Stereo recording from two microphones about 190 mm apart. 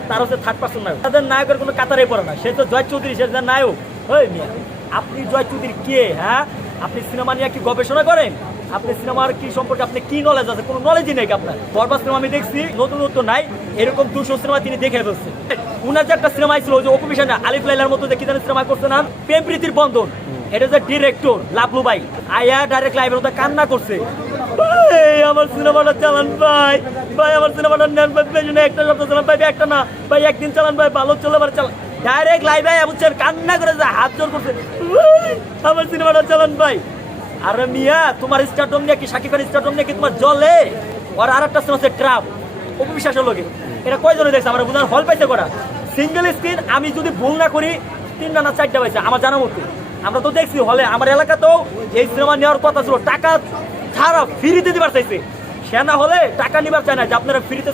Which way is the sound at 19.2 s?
Centre (ahead or behind).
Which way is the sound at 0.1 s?
5° left (ahead or behind).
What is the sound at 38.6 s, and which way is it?
A man's voice, centre (ahead or behind).